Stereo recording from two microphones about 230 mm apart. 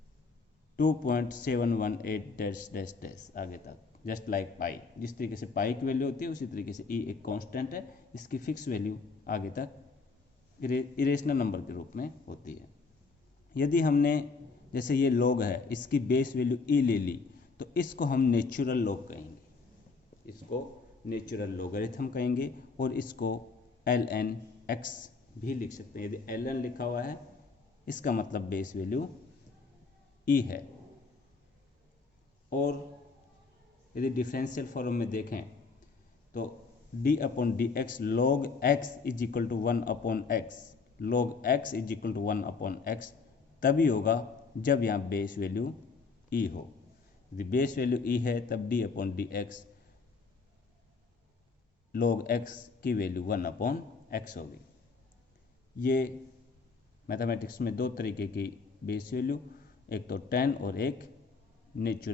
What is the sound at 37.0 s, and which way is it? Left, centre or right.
Speech, left.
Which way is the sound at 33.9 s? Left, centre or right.
Left.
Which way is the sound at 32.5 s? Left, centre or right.
Left.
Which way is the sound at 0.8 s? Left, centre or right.
Left.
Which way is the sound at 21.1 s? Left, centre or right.
Left.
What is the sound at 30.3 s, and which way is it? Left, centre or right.
Speech, left.